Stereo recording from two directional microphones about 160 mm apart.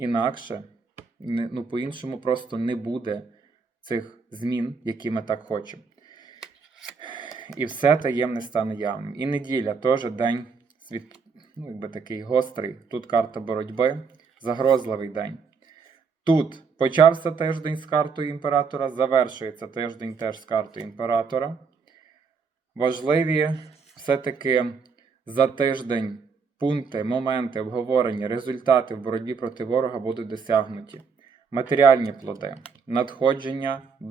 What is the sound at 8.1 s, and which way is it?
Speech, 30° left (ahead or behind).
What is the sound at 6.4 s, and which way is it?
Rub, 5° right (ahead or behind).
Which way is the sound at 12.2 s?
30° left (ahead or behind).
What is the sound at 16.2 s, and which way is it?
Speech, 30° left (ahead or behind).